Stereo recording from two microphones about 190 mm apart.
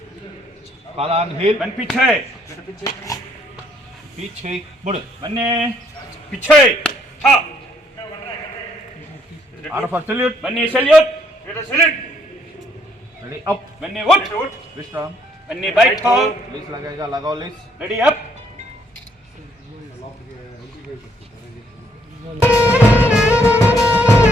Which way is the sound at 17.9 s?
5° right (ahead or behind).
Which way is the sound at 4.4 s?
40° right (ahead or behind).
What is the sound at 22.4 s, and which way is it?
Music, 15° left (ahead or behind).